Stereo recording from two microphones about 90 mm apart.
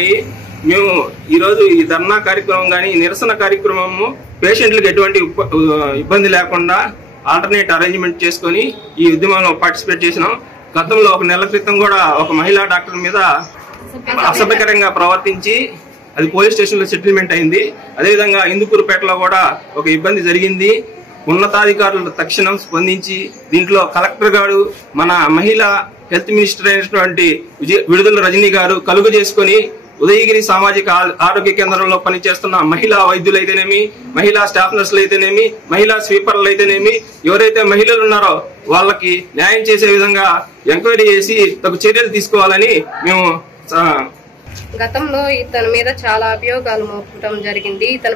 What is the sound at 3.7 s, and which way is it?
A man's voice, 50° right (ahead or behind).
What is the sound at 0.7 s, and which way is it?
A man's voice, 40° right (ahead or behind).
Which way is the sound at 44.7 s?
35° right (ahead or behind).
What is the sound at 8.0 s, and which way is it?
A man's voice, 50° right (ahead or behind).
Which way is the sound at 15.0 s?
40° right (ahead or behind).